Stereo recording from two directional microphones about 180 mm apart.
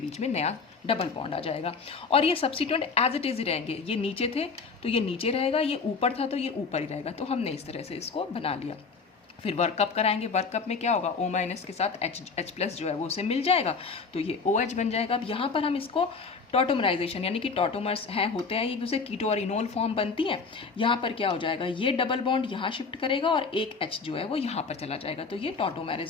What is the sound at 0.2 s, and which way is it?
Speech, 35° left (ahead or behind).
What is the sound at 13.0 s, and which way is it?
A woman's voice, 35° left (ahead or behind).